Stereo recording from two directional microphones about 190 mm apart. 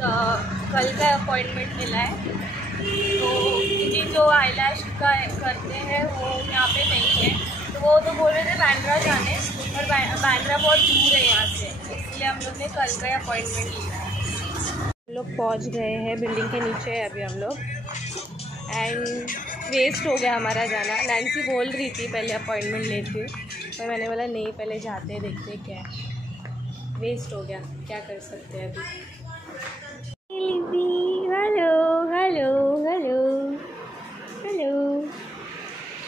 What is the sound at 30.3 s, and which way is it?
Speech, 5° left (ahead or behind).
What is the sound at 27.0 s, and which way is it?
A woman's voice, centre (ahead or behind).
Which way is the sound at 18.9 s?
45° left (ahead or behind).